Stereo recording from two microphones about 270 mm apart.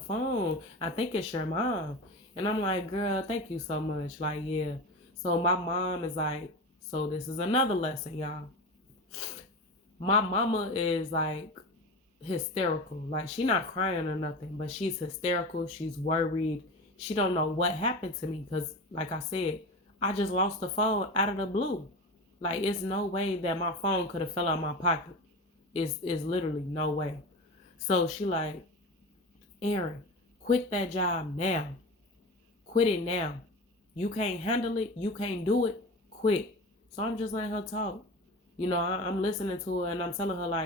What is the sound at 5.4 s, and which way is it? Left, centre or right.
Speech, left.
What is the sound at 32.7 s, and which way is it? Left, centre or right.
Speech, left.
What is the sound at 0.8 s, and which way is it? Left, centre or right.
Speech, centre.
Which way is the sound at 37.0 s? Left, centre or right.
Left.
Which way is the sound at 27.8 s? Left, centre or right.
Left.